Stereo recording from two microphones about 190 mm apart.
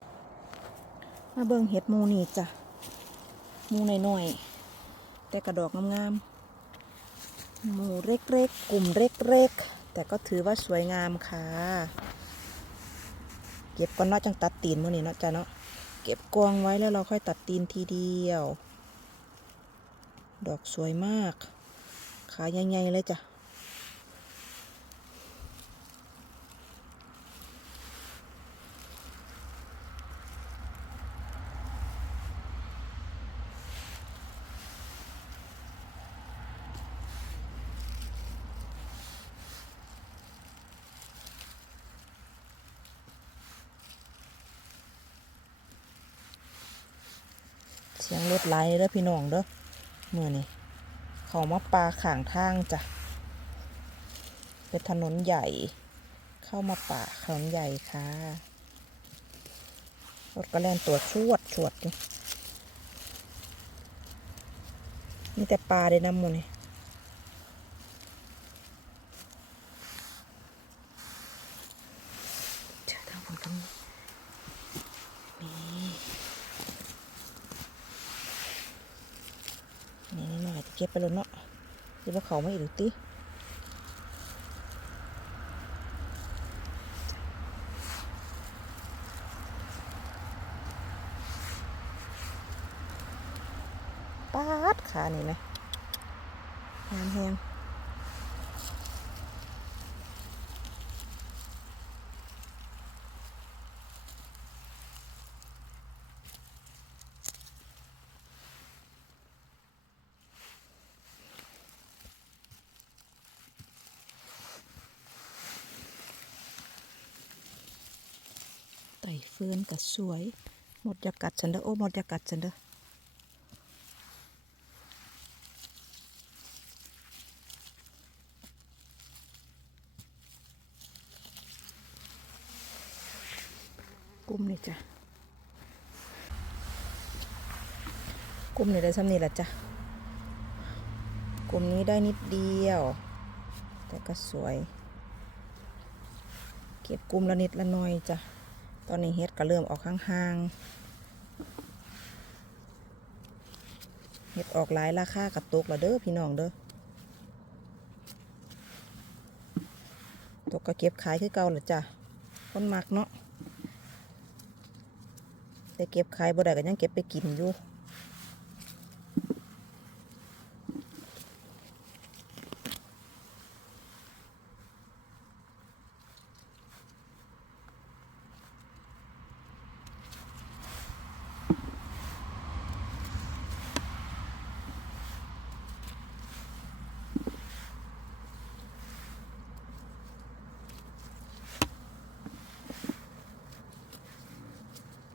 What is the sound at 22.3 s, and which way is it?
Speech, 25° right (ahead or behind).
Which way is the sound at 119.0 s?
25° right (ahead or behind).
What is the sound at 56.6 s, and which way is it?
Speech, 15° right (ahead or behind).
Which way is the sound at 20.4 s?
30° right (ahead or behind).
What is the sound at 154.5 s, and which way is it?
Speech, 45° right (ahead or behind).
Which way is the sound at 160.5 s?
50° right (ahead or behind).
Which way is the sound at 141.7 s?
45° right (ahead or behind).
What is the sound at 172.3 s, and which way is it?
Biting, 35° right (ahead or behind).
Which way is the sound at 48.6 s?
25° right (ahead or behind).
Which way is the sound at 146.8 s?
45° right (ahead or behind).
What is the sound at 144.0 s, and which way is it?
Speech, 45° right (ahead or behind).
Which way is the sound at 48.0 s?
25° right (ahead or behind).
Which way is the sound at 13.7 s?
20° right (ahead or behind).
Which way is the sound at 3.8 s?
25° right (ahead or behind).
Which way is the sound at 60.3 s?
25° right (ahead or behind).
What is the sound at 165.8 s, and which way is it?
Speech, 45° right (ahead or behind).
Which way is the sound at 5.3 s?
20° right (ahead or behind).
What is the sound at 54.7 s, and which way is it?
Speech, 25° right (ahead or behind).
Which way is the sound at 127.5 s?
30° right (ahead or behind).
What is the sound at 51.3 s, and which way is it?
Speech, 25° right (ahead or behind).